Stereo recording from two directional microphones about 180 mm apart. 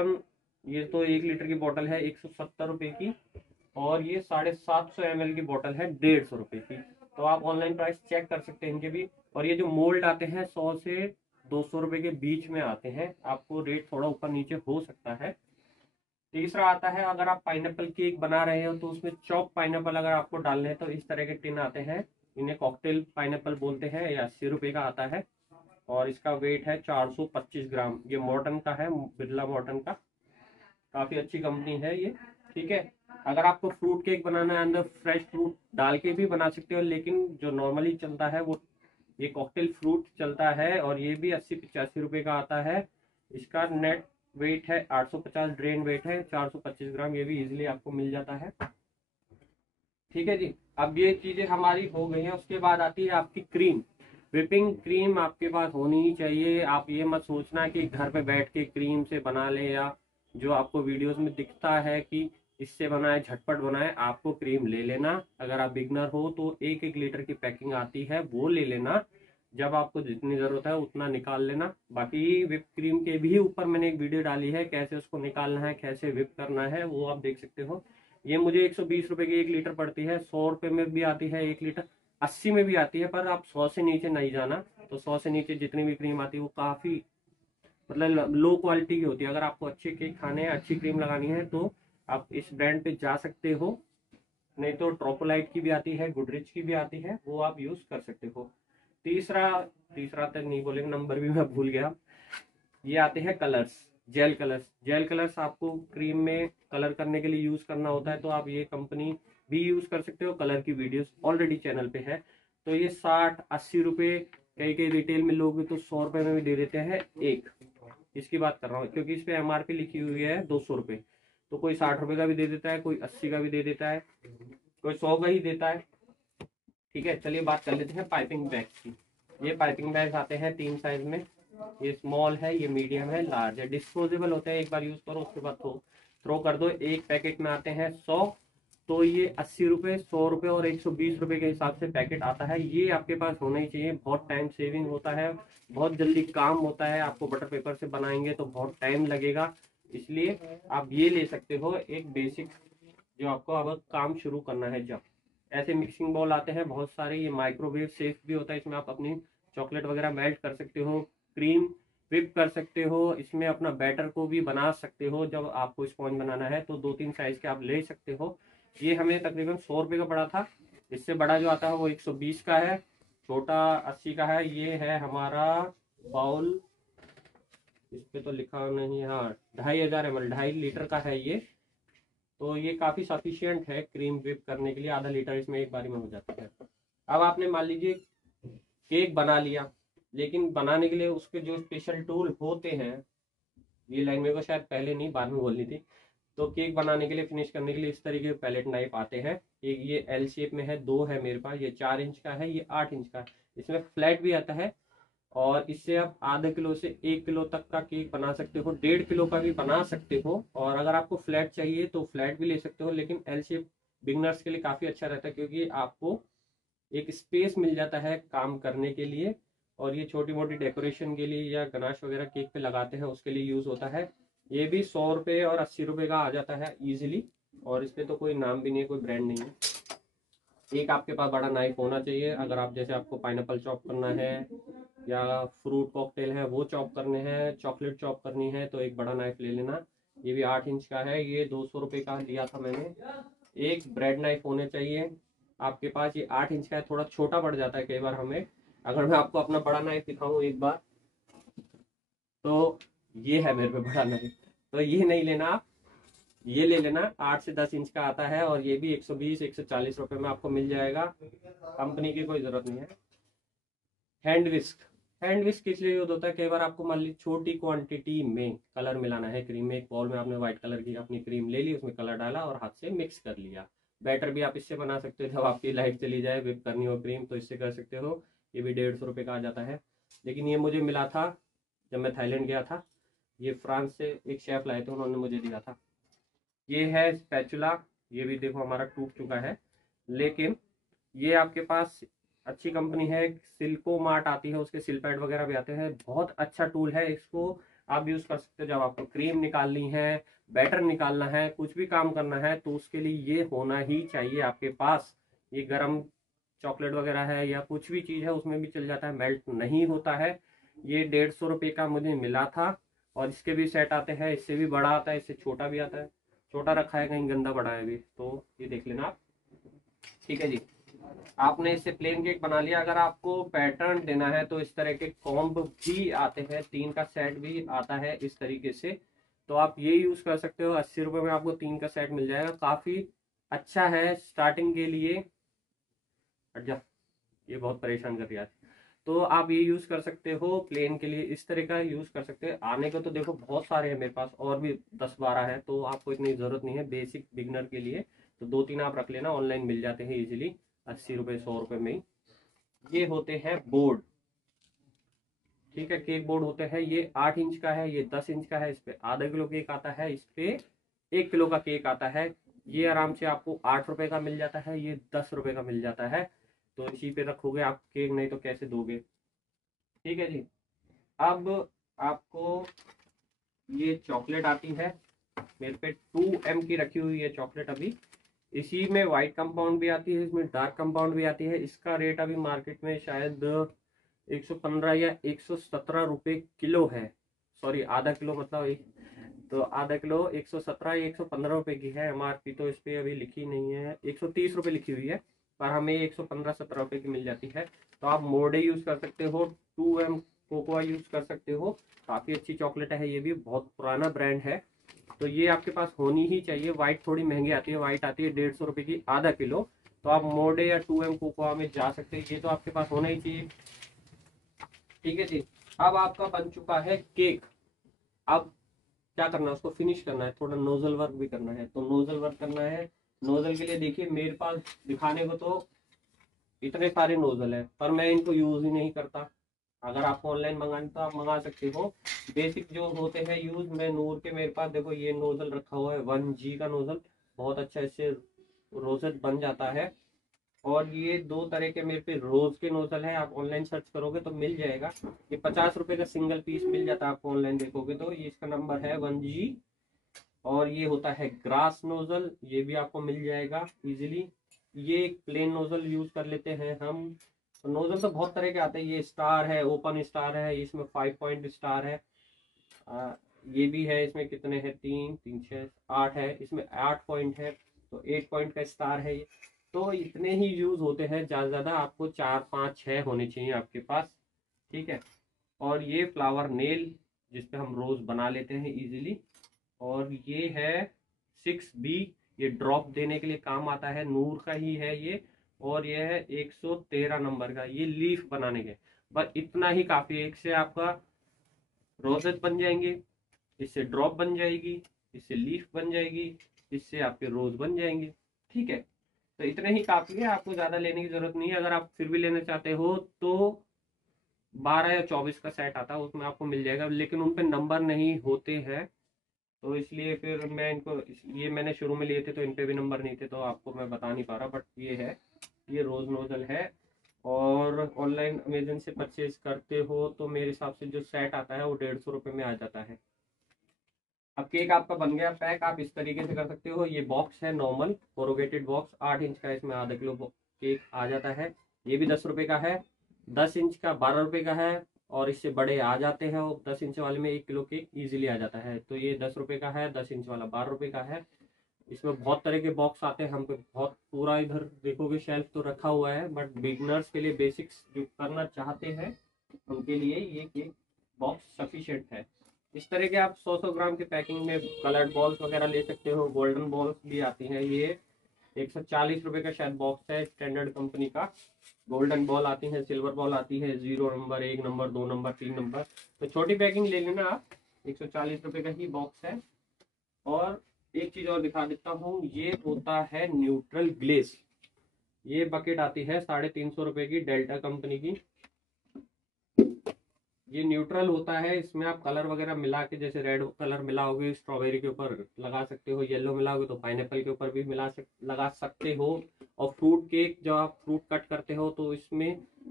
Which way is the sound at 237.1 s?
10° right (ahead or behind).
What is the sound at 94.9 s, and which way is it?
Speech, 15° right (ahead or behind).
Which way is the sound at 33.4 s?
15° right (ahead or behind).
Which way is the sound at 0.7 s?
10° right (ahead or behind).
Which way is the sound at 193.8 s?
5° right (ahead or behind).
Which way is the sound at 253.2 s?
15° right (ahead or behind).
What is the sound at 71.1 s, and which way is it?
Speech, 15° right (ahead or behind).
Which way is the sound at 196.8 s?
10° right (ahead or behind).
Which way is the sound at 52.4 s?
10° right (ahead or behind).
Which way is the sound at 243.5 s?
10° right (ahead or behind).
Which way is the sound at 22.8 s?
20° right (ahead or behind).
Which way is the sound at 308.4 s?
15° right (ahead or behind).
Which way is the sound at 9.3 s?
5° right (ahead or behind).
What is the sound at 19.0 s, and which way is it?
Speech, 15° right (ahead or behind).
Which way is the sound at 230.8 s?
10° right (ahead or behind).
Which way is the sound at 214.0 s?
10° right (ahead or behind).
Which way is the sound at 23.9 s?
15° right (ahead or behind).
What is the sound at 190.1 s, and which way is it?
Speech, 10° right (ahead or behind).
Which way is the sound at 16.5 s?
10° right (ahead or behind).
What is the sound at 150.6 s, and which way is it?
Speech, 15° right (ahead or behind).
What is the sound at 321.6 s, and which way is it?
Speech, 5° right (ahead or behind).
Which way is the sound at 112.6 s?
10° right (ahead or behind).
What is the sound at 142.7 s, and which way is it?
Speech, 15° right (ahead or behind).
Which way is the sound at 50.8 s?
10° right (ahead or behind).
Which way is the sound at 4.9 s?
10° right (ahead or behind).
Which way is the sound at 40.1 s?
15° right (ahead or behind).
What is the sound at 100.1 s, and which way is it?
Speech, 10° right (ahead or behind).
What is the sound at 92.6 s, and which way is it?
Speech, 15° right (ahead or behind).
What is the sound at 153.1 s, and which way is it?
Speech, 5° right (ahead or behind).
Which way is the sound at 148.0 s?
10° right (ahead or behind).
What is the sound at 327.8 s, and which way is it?
Speech, 10° right (ahead or behind).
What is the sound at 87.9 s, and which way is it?
Speech, 15° right (ahead or behind).